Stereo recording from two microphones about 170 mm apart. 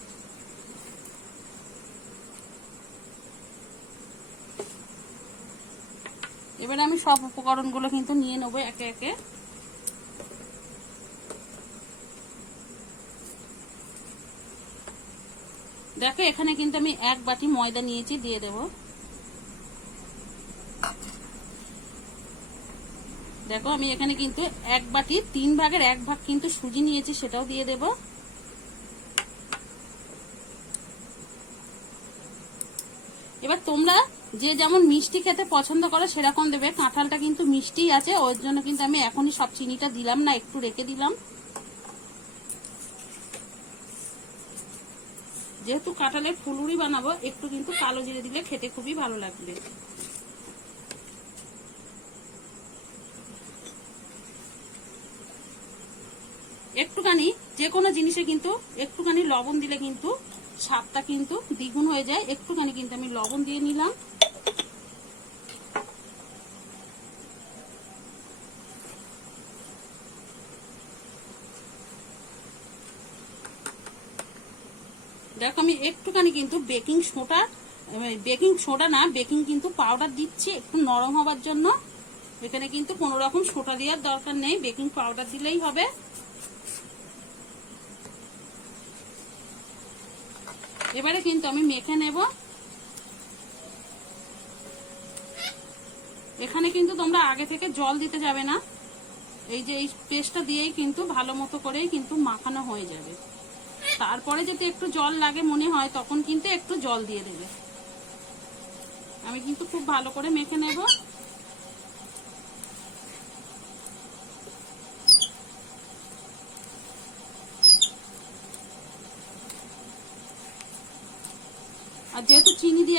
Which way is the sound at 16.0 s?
40° left (ahead or behind).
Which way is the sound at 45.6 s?
40° left (ahead or behind).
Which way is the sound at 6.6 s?
30° left (ahead or behind).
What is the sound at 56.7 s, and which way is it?
A woman's voice, 40° left (ahead or behind).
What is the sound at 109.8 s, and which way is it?
Speech, 30° left (ahead or behind).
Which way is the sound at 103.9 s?
30° left (ahead or behind).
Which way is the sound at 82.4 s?
35° left (ahead or behind).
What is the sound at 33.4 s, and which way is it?
A woman's voice, 35° left (ahead or behind).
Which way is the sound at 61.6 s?
30° left (ahead or behind).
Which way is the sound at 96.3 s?
35° left (ahead or behind).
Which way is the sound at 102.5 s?
30° left (ahead or behind).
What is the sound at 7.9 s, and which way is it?
A woman's voice, 15° left (ahead or behind).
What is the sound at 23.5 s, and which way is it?
Speech, 35° left (ahead or behind).